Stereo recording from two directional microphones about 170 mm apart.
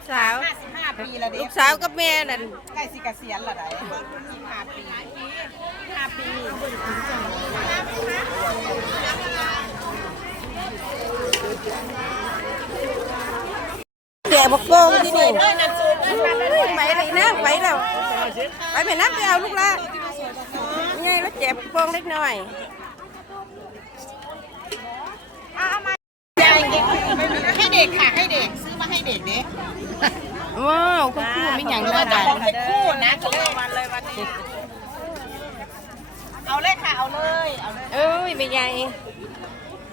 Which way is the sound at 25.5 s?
10° left (ahead or behind).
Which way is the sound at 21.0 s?
15° right (ahead or behind).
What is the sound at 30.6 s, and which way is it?
Speech, centre (ahead or behind).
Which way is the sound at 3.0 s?
10° right (ahead or behind).